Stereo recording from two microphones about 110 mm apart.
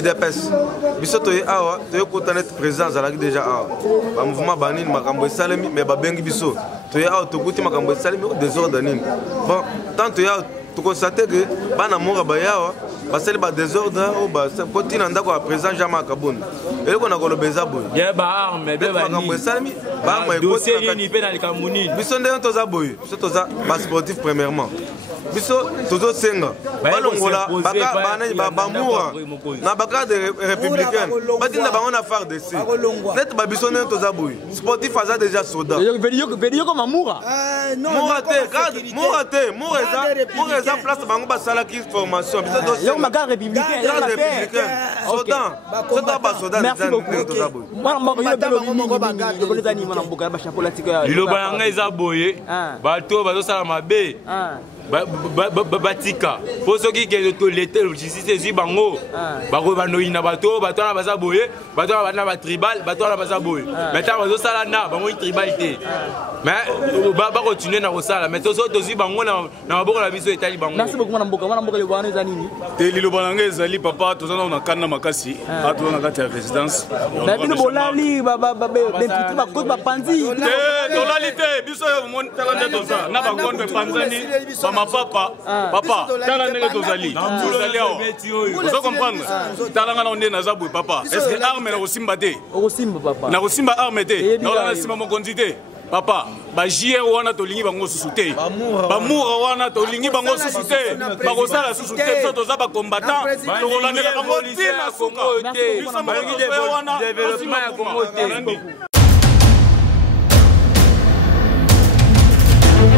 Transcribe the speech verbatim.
D P S biso to awa to kota net président azalaki déjà awa ba mouvement banini makambo esalemi mais ba bengi biso to awa to kuti makambo esalemi au désordre nini bon tant to ya to constater que bana mora ba yawa ba sali ba désordre ou ba kotina ndako président Jean-Marc Kabonde et ko na ko lobeza boy ya ba arme be ba makambo esalemi ba ma dossier yini pe na likamuni biso ndé to za boy biso to za ba sportif premièrement biso tozo senga balongola baka bana bamura na baka de républicaine batinda bango na phare de C net ba biso ne toza boy sportif aza déjà soda vedio comme mura mura te cadre mura te mura za mura za place bango basala ki formation biso to yo maga républicaine républicaine soda soda ba soda merci beaucoup toza boy moi yo moko banga de ko tani mana mboka ba chapolitique lilo ba nga eza boye bato bazo sala mabe batika pour ceux qui que l'état justice c'est bango bako banoina bato bato na baza boye bato na ba tribal bato na baza boye maintenant bazo sala na bango tribalité mais ba continuer na ko sala mais to so to zi bango na na maboko na biso etali bango merci beaucoup na mboka na mboka le bwana za nini te lilo bananga ezali papa to zana na kana makasi ato na kati ya résidence na bino bolali ba ba ba bentuti ba ko ba panzi te tolalité biso yo mon trente to za na ba gonde panzani ma papa papa tala ndenge tozali tozali awa ozo comprendre tala ngana onde na zabwe papa est-ce que arme na kosimba te okosimba papa na kosimba arme te na na simba mokonzi te papa ba J R wana tolingi bango susu te ba mura wana tolingi bango susu te ba kosala susu te so toza ba combattant to kolandela bango tina Congo te biso wana développement ya Congo te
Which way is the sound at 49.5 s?
15° left (ahead or behind).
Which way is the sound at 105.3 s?
20° left (ahead or behind).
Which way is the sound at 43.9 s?
Centre (ahead or behind).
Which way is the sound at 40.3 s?
Centre (ahead or behind).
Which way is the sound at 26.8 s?
20° right (ahead or behind).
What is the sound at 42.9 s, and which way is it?
A man's voice, 15° left (ahead or behind).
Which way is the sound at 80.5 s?
Centre (ahead or behind).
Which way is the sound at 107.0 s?
15° left (ahead or behind).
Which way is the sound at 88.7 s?
10° left (ahead or behind).